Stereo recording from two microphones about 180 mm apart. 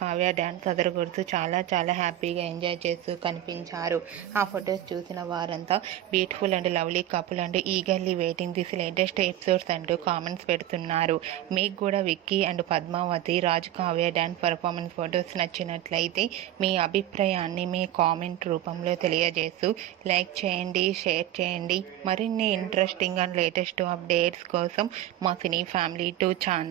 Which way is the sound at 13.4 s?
30° right (ahead or behind).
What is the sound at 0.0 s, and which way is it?
A woman's voice, 40° right (ahead or behind).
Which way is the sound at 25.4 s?
50° right (ahead or behind).